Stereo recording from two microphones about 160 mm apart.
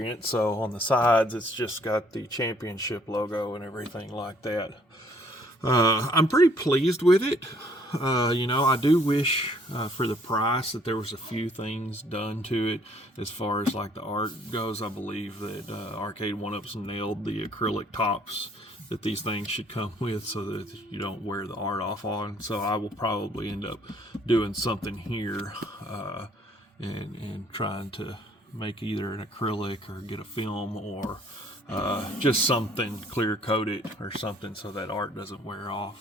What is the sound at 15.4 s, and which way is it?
Speech, 30° left (ahead or behind).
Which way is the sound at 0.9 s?
10° left (ahead or behind).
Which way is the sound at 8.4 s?
30° left (ahead or behind).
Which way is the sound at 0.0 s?
35° left (ahead or behind).